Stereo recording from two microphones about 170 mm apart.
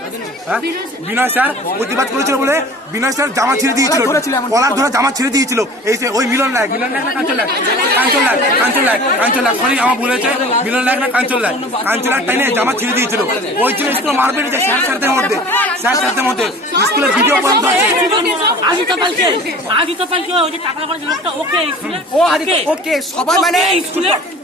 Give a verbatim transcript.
বিনয় sir প্রতিবাদ করেছিল বলে বিনয় স্যার জামা ছেড়ে দিয়েছিল, কলার ধরে জামা ছেড়ে দিয়েছিল। এই যে ওই মিলন নায়ক, মিলন নায়ক না কাঞ্চন নায়ক, কাঞ্চন নায়ক, কাঞ্চন নায়ক, কাঞ্চন নায়ক সরি আমার বলেছে মিলন নায়ক না কাঞ্চন নায়ক, কাঞ্চন নায়ক টাইনে জামা ছেড়ে দিয়েছিল। ওই জন্য স্কুলে মার বেরিয়েছে স্যার স্যারদের মধ্যে, স্যার স্যারদের মধ্যে স্কুলের ভিডিও পর্যন্ত আছে। ওকে সবাই মানে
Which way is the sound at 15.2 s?
10° left (ahead or behind).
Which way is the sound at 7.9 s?
10° right (ahead or behind).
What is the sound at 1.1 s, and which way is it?
Speech, 10° right (ahead or behind).